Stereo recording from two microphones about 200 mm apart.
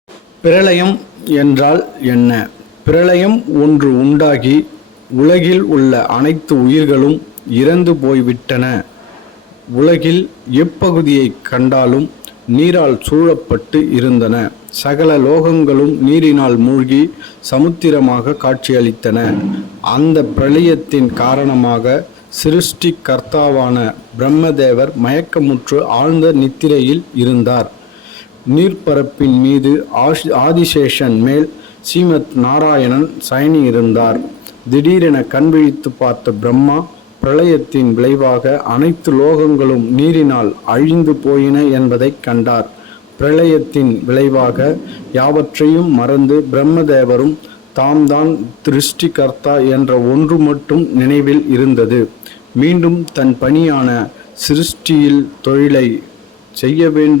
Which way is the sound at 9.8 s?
50° left (ahead or behind).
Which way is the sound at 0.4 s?
45° left (ahead or behind).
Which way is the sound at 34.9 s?
55° left (ahead or behind).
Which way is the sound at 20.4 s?
55° left (ahead or behind).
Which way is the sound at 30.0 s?
55° left (ahead or behind).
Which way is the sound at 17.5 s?
50° left (ahead or behind).